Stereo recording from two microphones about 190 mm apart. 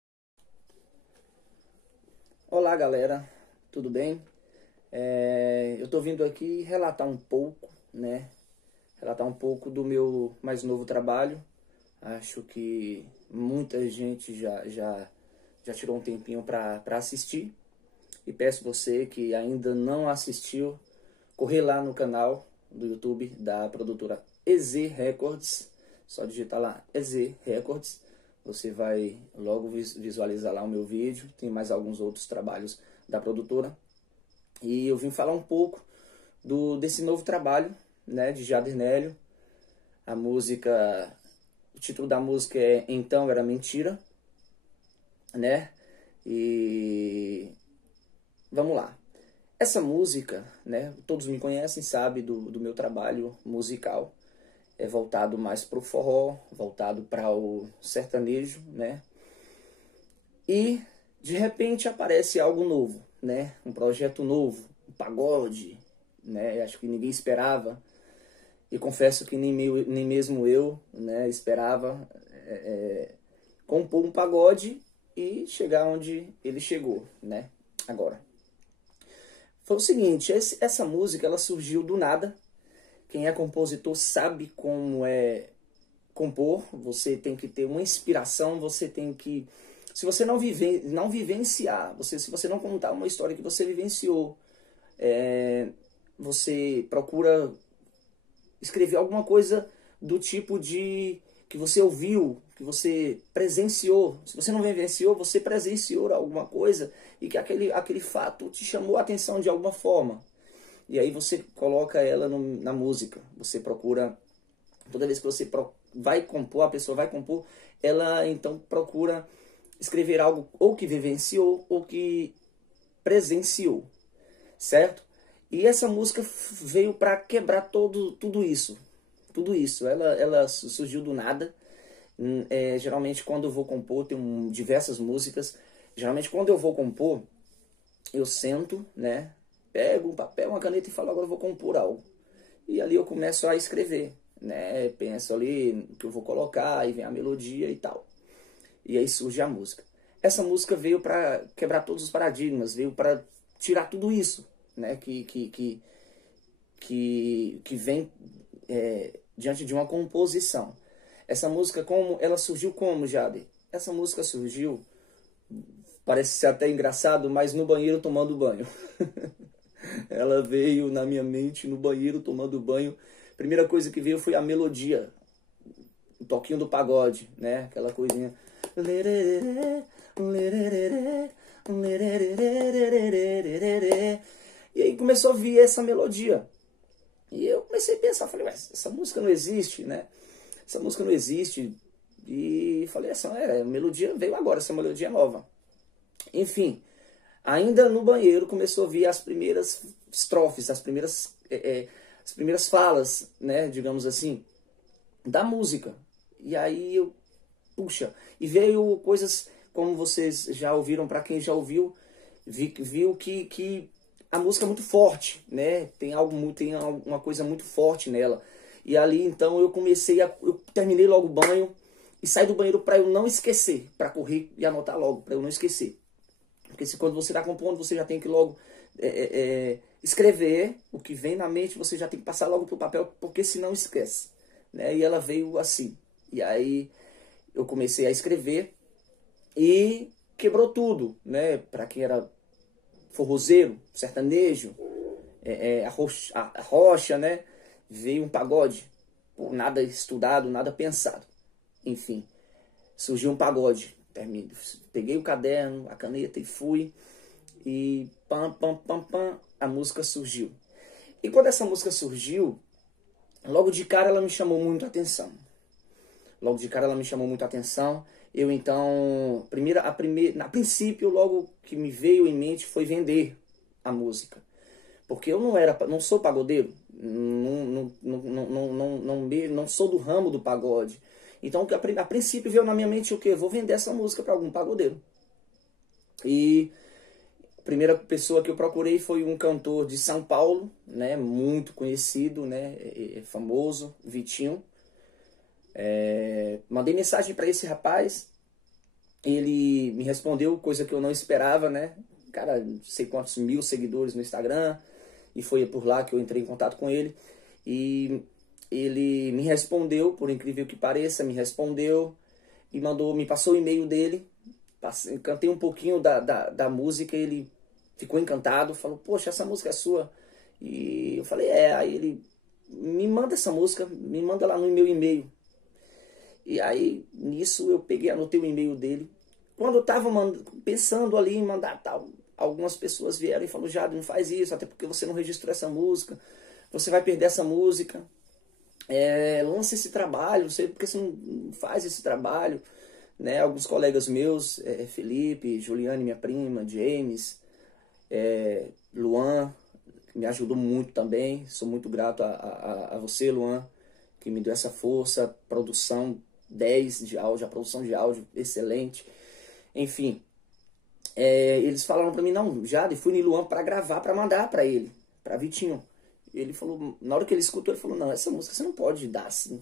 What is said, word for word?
Olá galera, tudo bem? É, eu tô vindo aqui relatar um pouco, né? Relatar um pouco do meu mais novo trabalho. Acho que muita gente já, já, já tirou um tempinho para assistir. E peço você que ainda não assistiu, correr lá no canal do YouTube da produtora E Z Records. Só digitar lá E Z Records. Você vai logo visualizar lá o meu vídeo. Tem mais alguns outros trabalhos da produtora. E eu vim falar um pouco do, desse novo trabalho, né, de Jader Nélio. A música, o título da música é Então Era Mentira, né? E vamos lá. Essa música, né, todos me conhecem, sabem do, do meu trabalho musical. É voltado mais para o forró, voltado para o sertanejo, né? E de repente aparece algo novo, né? Um projeto novo, um pagode, né? Acho que ninguém esperava. E confesso que nem, meu, nem mesmo eu, né, esperava é, é, compor um pagode e chegar onde ele chegou, né? Agora, foi o seguinte, esse, essa música ela surgiu do nada. Quem é compositor sabe como é compor. Você tem que ter uma inspiração, você tem que... Se você não, vive, não vivenciar, você, se você não contar uma história que você vivenciou, é, você procura escrever alguma coisa do tipo de... que você ouviu, que você presenciou. Se você não vivenciou, você presenciou alguma coisa e que aquele, aquele fato te chamou a atenção de alguma forma. E aí você coloca ela no, na música. Você procura, toda vez que você pro, vai compor, a pessoa vai compor, ela então procura escrever algo ou que vivenciou ou que presenciou, certo? E essa música veio para quebrar todo, tudo isso. Tudo isso. Ela, ela surgiu do nada. É, geralmente quando eu vou compor, tem um, diversas músicas. Geralmente quando eu vou compor, eu sento, né? Pego um papel, uma caneta e falo, agora eu vou compor algo. E ali eu começo a escrever, né? Penso ali no que eu vou colocar, e vem a melodia e tal. E aí surge a música. Essa música veio para quebrar todos os paradigmas, veio para tirar tudo isso, né? Que, que, que, que, que vem é, diante de uma composição. Essa música, como ela surgiu como, Jader? Essa música surgiu, parece ser até engraçado, mas no banheiro tomando banho. Ela veio na minha mente no banheiro tomando banho. Primeira coisa que veio foi a melodia, o toquinho do pagode, né? Aquela coisinha. E aí começou a vir essa melodia. E eu comecei a pensar, falei, ué, essa música não existe, né? Essa música não existe. E falei, essa é, a melodia veio agora, essa melodia nova. Enfim, ainda no banheiro começou a ouvir as primeiras estrofes, as primeiras, é, é, as primeiras falas, né, digamos assim, da música. E aí eu, puxa, e veio coisas, como vocês já ouviram, para quem já ouviu, vi, viu que, que a música é muito forte, né? Tem, algo, tem uma coisa muito forte nela. E ali, então, eu comecei, a, eu terminei logo o banho e saí do banheiro para eu não esquecer, para correr e anotar logo, para eu não esquecer. Porque se quando você está compondo, você já tem que logo é, é, escrever o que vem na mente, você já tem que passar logo para o papel, porque senão esquece, né? E ela veio assim. E aí eu comecei a escrever e quebrou tudo, né? Para quem era forrozeiro, sertanejo, é, é, a, rocha, a, a rocha, né? Veio um pagode, por nada estudado, nada pensado. Enfim, surgiu um pagode. Termino. Peguei o caderno, a caneta e fui. E pam, pam, pam, pam, a música surgiu. E quando essa música surgiu, logo de cara ela me chamou muito a atenção. Logo de cara ela me chamou muito a atenção. Eu então, primeira, a primeira, a princípio, logo que me veio em mente foi vender a música. Porque eu não, era, não sou pagodeiro, não, não, não, não, não, não, não sou do ramo do pagode. Então, a, a princípio veio na minha mente o quê? Vou vender essa música para algum pagodeiro. E a primeira pessoa que eu procurei foi um cantor de São Paulo, né, muito conhecido, né, é, é famoso, Vitinho. É, mandei mensagem para esse rapaz, ele me respondeu, coisa que eu não esperava, né? Cara, não sei quantos mil seguidores no Instagram, e foi por lá que eu entrei em contato com ele. E ele me respondeu, por incrível que pareça, me respondeu e mandou, me passou o e-mail dele. Passei, cantei um pouquinho da, da, da música, ele ficou encantado, falou, poxa, essa música é sua. E eu falei, é, aí ele me manda essa música, me manda lá no meu e-mail. E aí, nisso, eu peguei, anotei o e-mail dele. Quando eu estava pensando ali em mandar tal, algumas pessoas vieram e falaram, Jade, não faz isso, até porque você não registrou essa música, você vai perder essa música, é, lança esse trabalho, não sei porque você não faz esse trabalho, né? Alguns colegas meus, é, Felipe, Juliane, minha prima, James, é, Luan, que me ajudou muito também, sou muito grato a, a, a você, Luan, que me deu essa força, produção dez de áudio, a produção de áudio excelente, enfim, é, eles falaram pra mim, não, Jade, fui no Luan pra gravar, pra mandar pra ele, pra Vitinho. Ele falou, na hora que ele escutou, ele falou, não, essa música você não pode dar assim,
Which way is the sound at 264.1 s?
20° right (ahead or behind).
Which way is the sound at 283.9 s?
20° right (ahead or behind).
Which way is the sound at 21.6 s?
20° right (ahead or behind).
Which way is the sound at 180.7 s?
55° right (ahead or behind).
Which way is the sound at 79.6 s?
20° right (ahead or behind).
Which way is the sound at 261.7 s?
55° right (ahead or behind).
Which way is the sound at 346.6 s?
55° right (ahead or behind).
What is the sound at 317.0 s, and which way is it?
Speech, 55° right (ahead or behind).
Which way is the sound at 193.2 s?
55° right (ahead or behind).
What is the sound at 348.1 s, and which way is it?
Speech, 20° right (ahead or behind).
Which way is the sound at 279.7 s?
20° right (ahead or behind).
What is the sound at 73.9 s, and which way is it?
Speech, 20° right (ahead or behind).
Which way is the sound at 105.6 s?
15° right (ahead or behind).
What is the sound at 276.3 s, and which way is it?
Speech, 20° right (ahead or behind).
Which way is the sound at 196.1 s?
20° right (ahead or behind).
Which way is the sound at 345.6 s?
55° right (ahead or behind).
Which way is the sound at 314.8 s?
55° right (ahead or behind).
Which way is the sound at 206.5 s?
20° right (ahead or behind).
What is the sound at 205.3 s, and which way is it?
Speech, 55° right (ahead or behind).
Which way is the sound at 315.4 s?
20° right (ahead or behind).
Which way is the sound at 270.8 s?
15° right (ahead or behind).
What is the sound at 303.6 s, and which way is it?
Speech, 15° right (ahead or behind).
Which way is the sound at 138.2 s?
55° right (ahead or behind).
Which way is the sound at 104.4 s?
50° right (ahead or behind).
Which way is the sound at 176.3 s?
15° right (ahead or behind).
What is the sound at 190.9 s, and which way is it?
Speech, 20° right (ahead or behind).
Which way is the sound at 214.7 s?
20° right (ahead or behind).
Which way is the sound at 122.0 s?
20° right (ahead or behind).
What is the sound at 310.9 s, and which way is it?
Speech, 15° right (ahead or behind).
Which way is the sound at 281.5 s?
55° right (ahead or behind).